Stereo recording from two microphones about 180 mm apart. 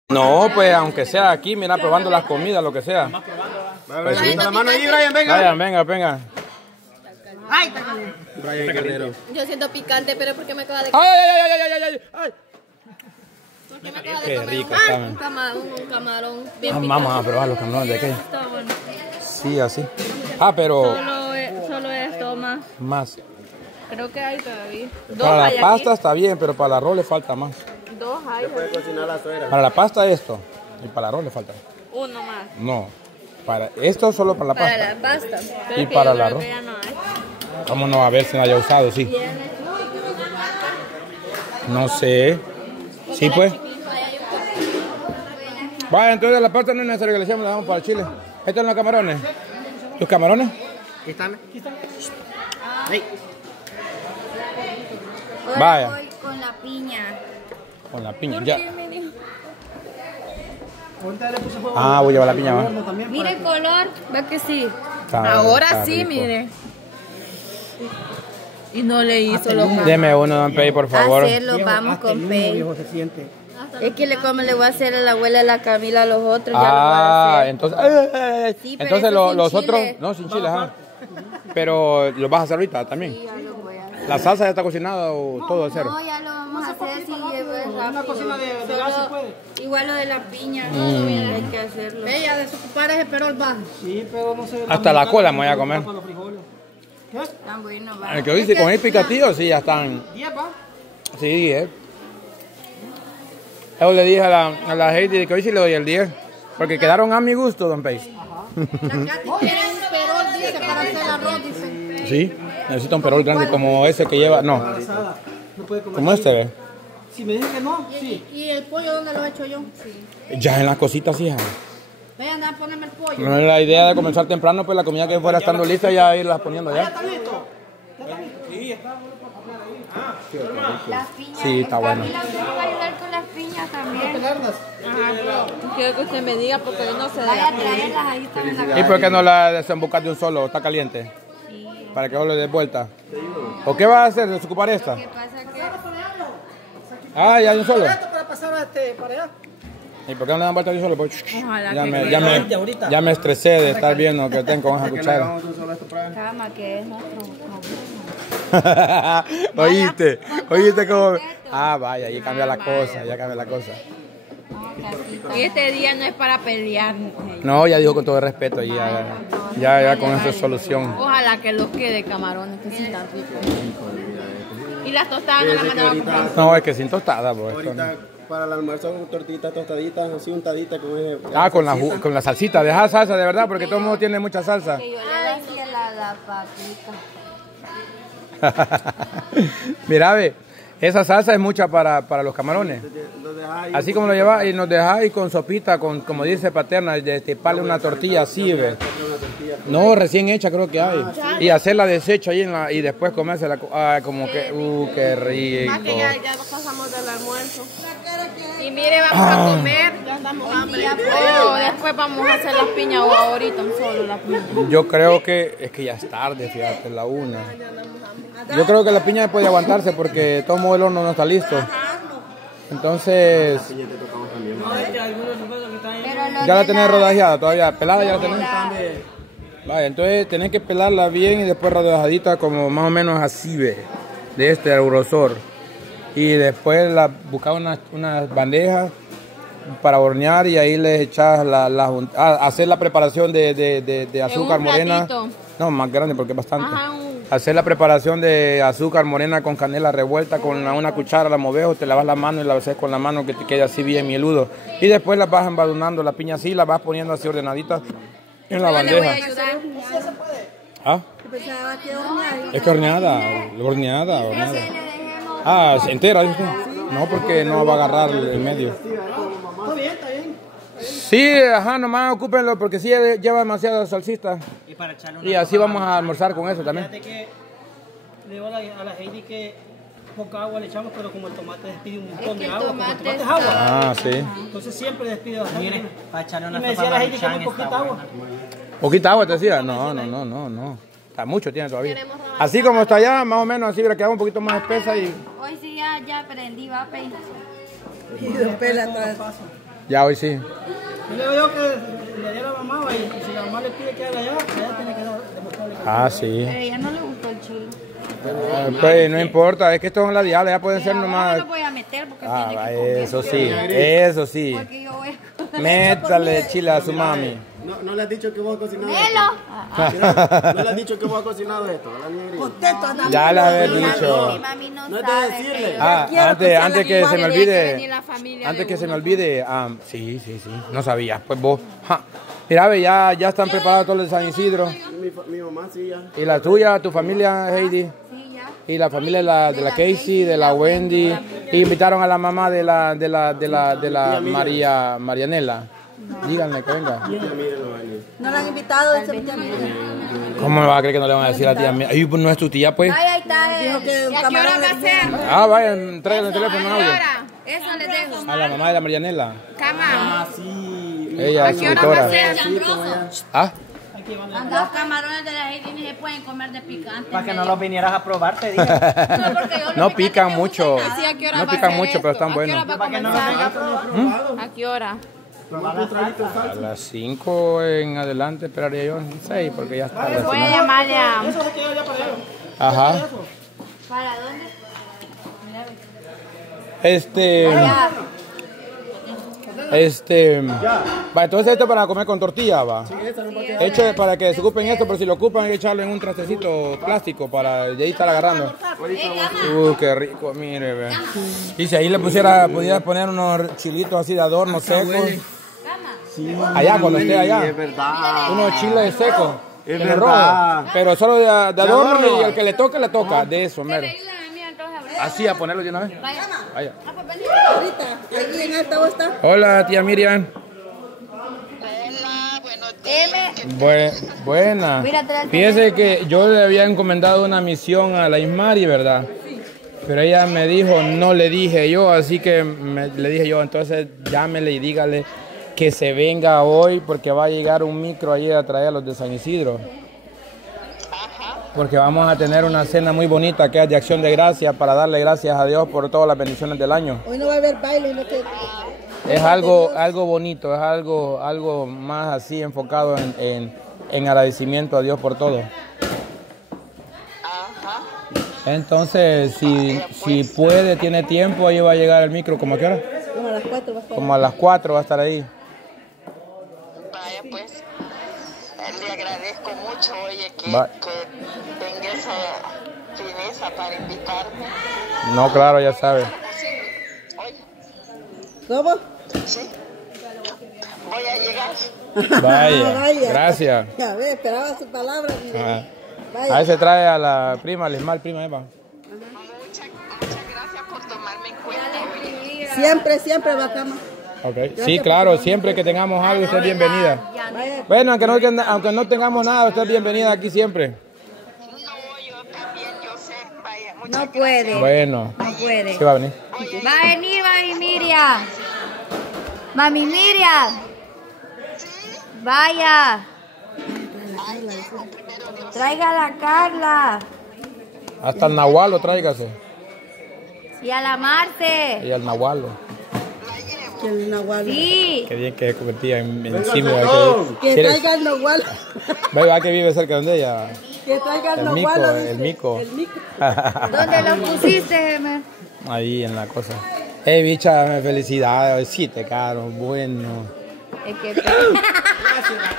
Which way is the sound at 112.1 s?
50° right (ahead or behind).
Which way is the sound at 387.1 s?
40° right (ahead or behind).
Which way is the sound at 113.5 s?
45° right (ahead or behind).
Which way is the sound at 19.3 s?
15° right (ahead or behind).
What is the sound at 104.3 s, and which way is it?
Speech, 5° left (ahead or behind).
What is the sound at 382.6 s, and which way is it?
Speech, 25° right (ahead or behind).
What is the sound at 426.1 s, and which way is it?
A man's voice, 60° right (ahead or behind).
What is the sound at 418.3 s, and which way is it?
A woman's voice, 70° right (ahead or behind).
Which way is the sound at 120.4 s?
35° right (ahead or behind).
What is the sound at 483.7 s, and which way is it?
A woman's voice, 20° right (ahead or behind).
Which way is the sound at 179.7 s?
35° right (ahead or behind).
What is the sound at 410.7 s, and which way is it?
Speech, 30° right (ahead or behind).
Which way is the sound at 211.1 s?
10° left (ahead or behind).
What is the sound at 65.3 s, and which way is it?
A woman's voice, 55° left (ahead or behind).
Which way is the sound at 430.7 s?
55° right (ahead or behind).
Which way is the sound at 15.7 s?
35° right (ahead or behind).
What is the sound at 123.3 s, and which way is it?
A man's voice, 35° right (ahead or behind).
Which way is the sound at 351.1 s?
50° left (ahead or behind).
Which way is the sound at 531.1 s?
15° right (ahead or behind).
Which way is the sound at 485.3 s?
45° right (ahead or behind).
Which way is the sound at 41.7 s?
30° right (ahead or behind).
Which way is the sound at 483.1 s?
45° right (ahead or behind).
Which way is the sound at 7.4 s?
10° right (ahead or behind).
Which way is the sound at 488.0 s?
35° right (ahead or behind).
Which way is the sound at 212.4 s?
Centre (ahead or behind).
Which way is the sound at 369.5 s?
5° right (ahead or behind).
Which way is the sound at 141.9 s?
20° right (ahead or behind).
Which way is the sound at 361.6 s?
60° left (ahead or behind).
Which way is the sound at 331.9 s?
10° right (ahead or behind).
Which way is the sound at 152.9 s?
30° right (ahead or behind).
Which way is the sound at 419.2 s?
55° right (ahead or behind).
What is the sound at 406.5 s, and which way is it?
Speech, 20° right (ahead or behind).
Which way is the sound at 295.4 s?
35° right (ahead or behind).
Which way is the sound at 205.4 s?
Centre (ahead or behind).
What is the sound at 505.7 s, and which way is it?
A man's voice, 20° right (ahead or behind).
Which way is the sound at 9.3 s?
90° right.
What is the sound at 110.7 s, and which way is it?
Chatter, 20° right (ahead or behind).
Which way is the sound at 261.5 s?
15° right (ahead or behind).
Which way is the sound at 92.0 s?
75° right (ahead or behind).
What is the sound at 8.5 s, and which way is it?
Speech, 35° right (ahead or behind).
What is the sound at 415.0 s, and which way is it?
A man's voice, 5° right (ahead or behind).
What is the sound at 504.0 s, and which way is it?
Speech, 55° left (ahead or behind).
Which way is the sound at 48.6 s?
40° right (ahead or behind).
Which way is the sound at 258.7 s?
50° left (ahead or behind).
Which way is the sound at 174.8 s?
40° left (ahead or behind).